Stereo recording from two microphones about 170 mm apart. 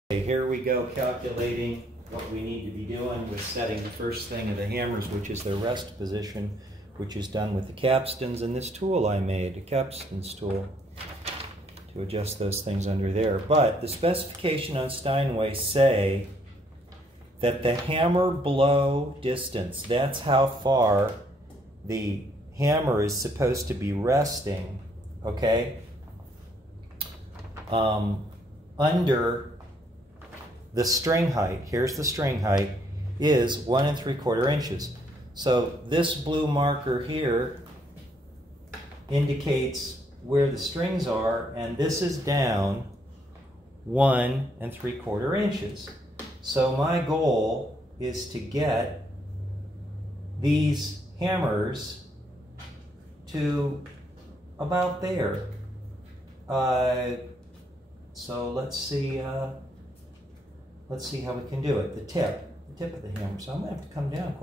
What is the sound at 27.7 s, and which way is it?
Speech, 30° right (ahead or behind).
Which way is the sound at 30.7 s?
20° right (ahead or behind).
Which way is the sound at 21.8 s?
20° right (ahead or behind).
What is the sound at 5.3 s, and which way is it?
Speech, 40° right (ahead or behind).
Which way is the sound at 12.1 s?
35° right (ahead or behind).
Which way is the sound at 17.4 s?
35° right (ahead or behind).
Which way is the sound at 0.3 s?
55° right (ahead or behind).